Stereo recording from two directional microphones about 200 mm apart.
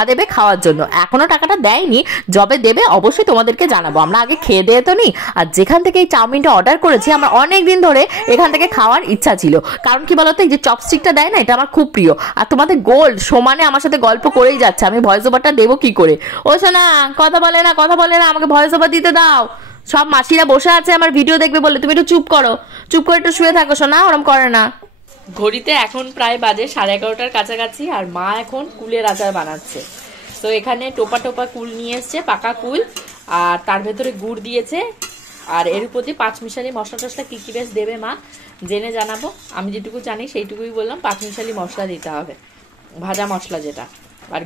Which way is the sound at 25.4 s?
Centre (ahead or behind).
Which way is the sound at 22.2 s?
20° right (ahead or behind).